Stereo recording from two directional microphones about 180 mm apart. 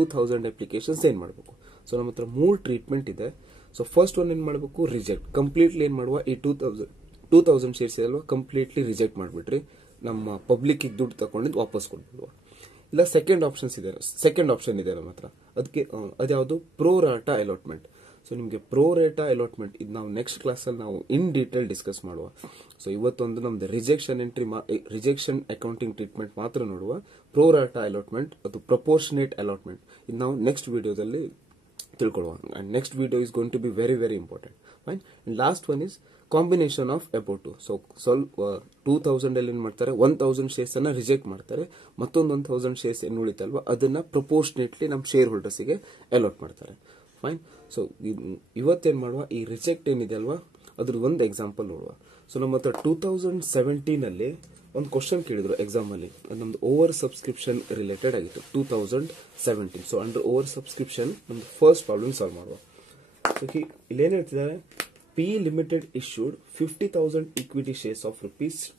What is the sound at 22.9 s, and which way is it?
Speech, 30° right (ahead or behind).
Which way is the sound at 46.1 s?
25° right (ahead or behind).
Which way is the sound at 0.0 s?
30° right (ahead or behind).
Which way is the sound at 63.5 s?
40° right (ahead or behind).